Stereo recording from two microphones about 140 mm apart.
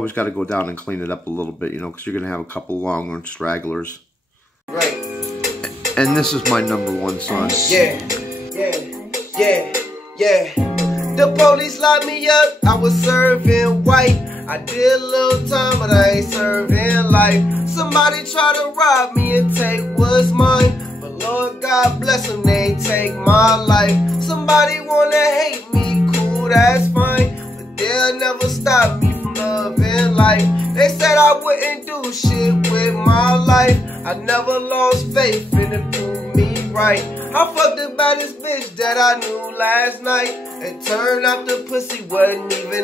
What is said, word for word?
Always got to go down and clean it up a little bit, you know, because you're going to have a couple long stragglers. Right. And this is my number one son. Yeah, yeah, yeah, yeah. The police locked me up. I was serving white. I did a little time, but I ain't serving life. Somebody tried to rob me and take what's mine. But Lord God bless them, they take my life. Somebody wanna hate me, cool, that's fine. But they'll never stop me from loving life. They said I wouldn't do shit with my life. I never lost faith in it, prove me right. I fucked the baddest bitch that I knew last night. It turned out the pussy wasn't even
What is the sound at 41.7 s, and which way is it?
Music, 15° left (ahead or behind).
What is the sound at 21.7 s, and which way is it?
Music, centre (ahead or behind).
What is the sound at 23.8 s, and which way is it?
Music, centre (ahead or behind).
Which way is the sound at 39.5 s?
15° left (ahead or behind).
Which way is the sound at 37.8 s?
40° left (ahead or behind).